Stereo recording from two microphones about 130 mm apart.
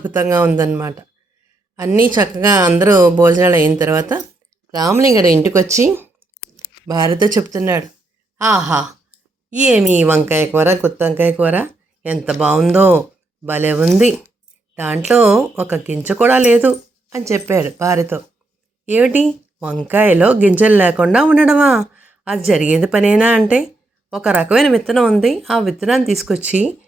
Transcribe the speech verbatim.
అద్భుతంగా ఉందన్నమాట. అన్నీ చక్కగా అందరూ భోజనాలు అయిన తర్వాత రామలింగడు ఇంటికి వచ్చి భార్యతో చెప్తున్నాడు, ఆహా ఏమి వంకాయ కూర, గుత్తి వంకాయ కూర ఎంత బాగుందో, భలే ఉంది, దాంట్లో ఒక గింజ కూడా లేదు అని చెప్పాడు భార్యతో. ఏమిటి, వంకాయలో గింజలు లేకుండా ఉండడమా? అది జరిగేది పనేనా అంటే, ఒక రకమైన విత్తనం ఉంది, ఆ విత్తనాన్ని తీసుకొచ్చి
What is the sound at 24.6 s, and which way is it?
Speech, 5° left (ahead or behind).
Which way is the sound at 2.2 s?
20° right (ahead or behind).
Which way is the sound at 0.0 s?
15° right (ahead or behind).